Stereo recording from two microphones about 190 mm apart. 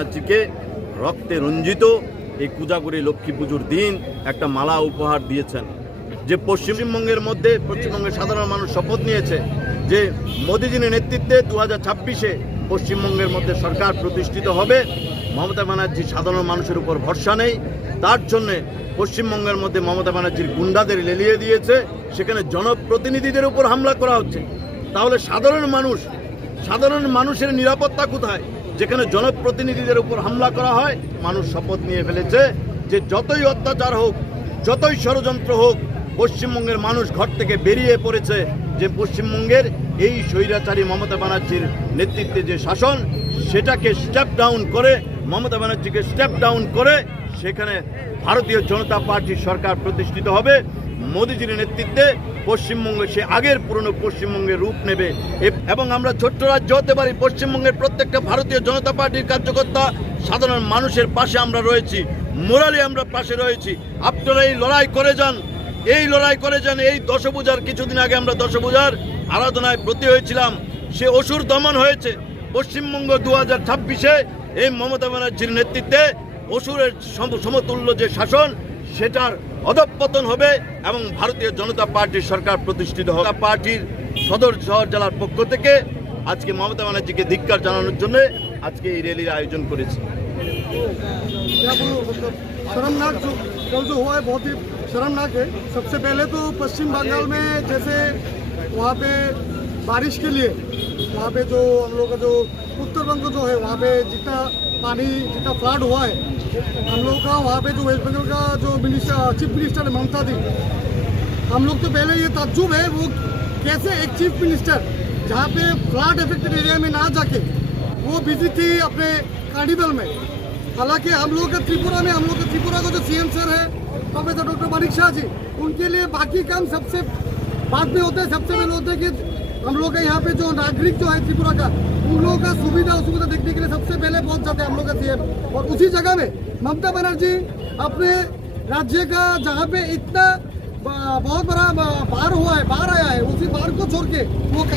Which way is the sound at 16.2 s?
5° right (ahead or behind).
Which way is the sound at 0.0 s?
10° right (ahead or behind).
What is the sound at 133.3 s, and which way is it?
Speech, 30° right (ahead or behind).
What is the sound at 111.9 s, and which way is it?
Speech, 25° right (ahead or behind).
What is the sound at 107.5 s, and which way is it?
Speech, 30° right (ahead or behind).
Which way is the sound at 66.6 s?
5° right (ahead or behind).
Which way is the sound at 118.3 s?
25° right (ahead or behind).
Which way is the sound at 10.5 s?
5° right (ahead or behind).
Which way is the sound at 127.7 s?
25° right (ahead or behind).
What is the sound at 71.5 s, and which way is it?
Speech, 10° right (ahead or behind).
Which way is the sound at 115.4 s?
25° right (ahead or behind).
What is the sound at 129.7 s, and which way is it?
Speech, 30° right (ahead or behind).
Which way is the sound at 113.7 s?
25° right (ahead or behind).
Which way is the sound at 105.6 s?
25° right (ahead or behind).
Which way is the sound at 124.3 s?
30° right (ahead or behind).